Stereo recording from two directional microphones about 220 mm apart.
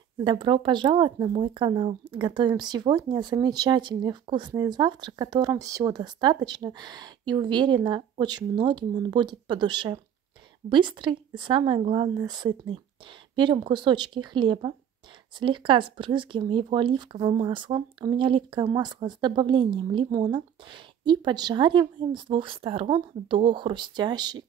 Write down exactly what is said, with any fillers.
Добро пожаловать на мой канал. Готовим сегодня замечательный вкусный завтрак, в котором все достаточно, и уверена, очень многим он будет по душе. Быстрый и, самое главное, сытный. Берем кусочки хлеба, слегка сбрызгиваем его оливковым маслом. У меня оливковое масло с добавлением лимона. И поджариваем с двух сторон до хрустящей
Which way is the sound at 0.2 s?
20° right (ahead or behind).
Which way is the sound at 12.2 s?
20° right (ahead or behind).